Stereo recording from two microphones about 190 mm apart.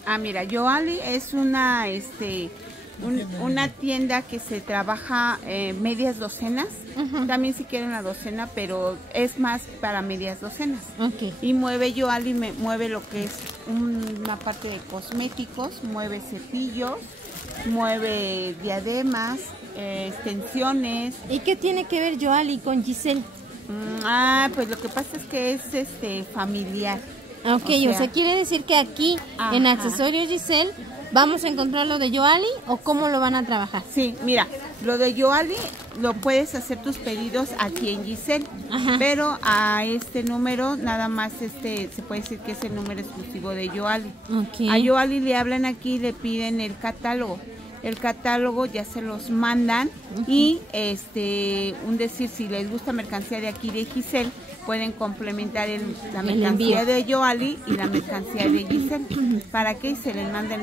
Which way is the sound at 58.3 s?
35° right (ahead or behind).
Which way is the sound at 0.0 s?
10° right (ahead or behind).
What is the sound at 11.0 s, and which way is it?
Speech, 20° right (ahead or behind).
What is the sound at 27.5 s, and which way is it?
A woman's voice, 30° right (ahead or behind).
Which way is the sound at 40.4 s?
5° left (ahead or behind).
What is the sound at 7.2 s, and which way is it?
A woman's voice, 10° right (ahead or behind).